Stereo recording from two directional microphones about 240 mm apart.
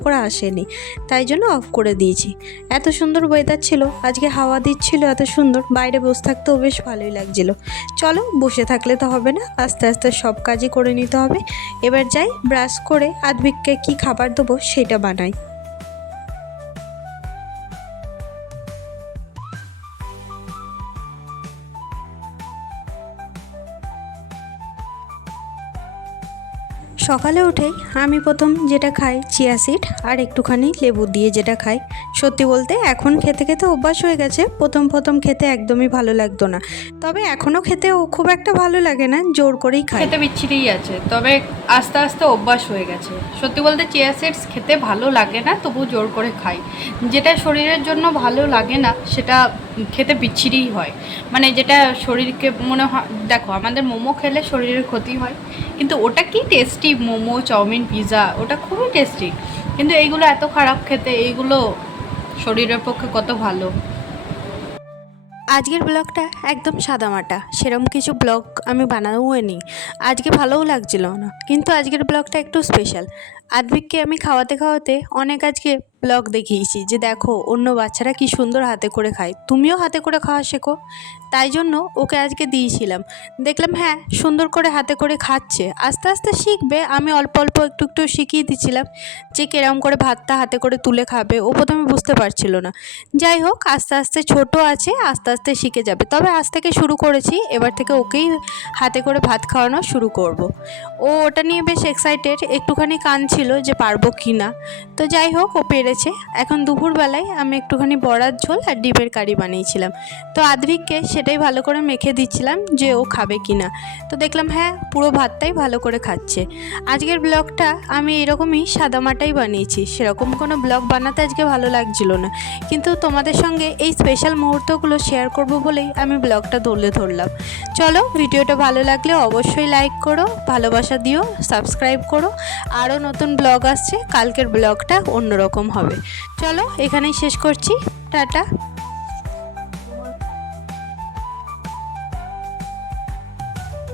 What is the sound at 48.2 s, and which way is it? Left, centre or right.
A woman's voice, centre.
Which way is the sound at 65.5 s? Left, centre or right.
Left.